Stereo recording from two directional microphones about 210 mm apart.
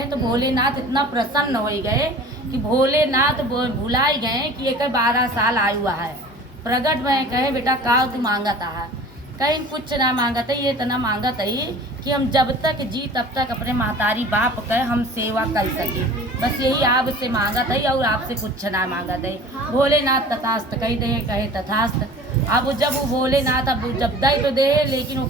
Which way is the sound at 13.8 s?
10° right (ahead or behind).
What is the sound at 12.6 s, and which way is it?
A woman's voice, 20° right (ahead or behind).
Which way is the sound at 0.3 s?
20° right (ahead or behind).